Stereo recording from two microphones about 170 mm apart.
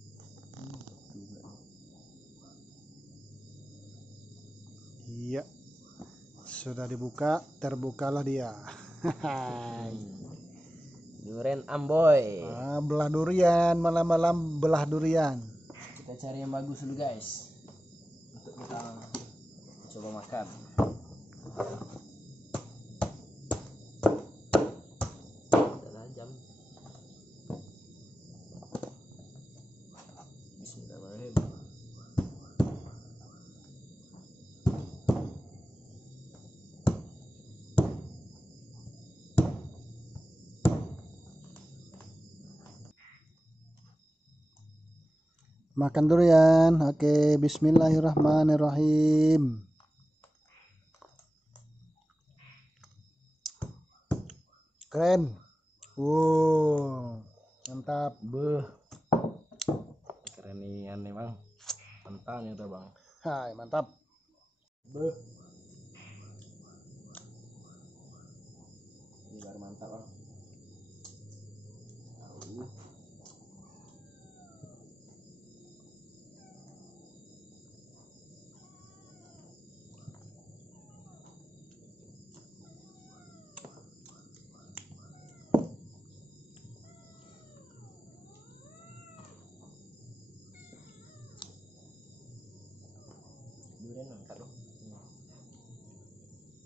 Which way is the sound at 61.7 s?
Centre (ahead or behind).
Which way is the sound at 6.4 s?
5° left (ahead or behind).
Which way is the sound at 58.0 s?
5° right (ahead or behind).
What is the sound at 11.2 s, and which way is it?
Speech, 5° right (ahead or behind).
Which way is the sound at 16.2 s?
25° right (ahead or behind).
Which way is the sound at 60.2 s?
5° right (ahead or behind).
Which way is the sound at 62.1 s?
10° right (ahead or behind).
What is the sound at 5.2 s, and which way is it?
Cricket, 5° left (ahead or behind).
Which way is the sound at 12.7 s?
5° left (ahead or behind).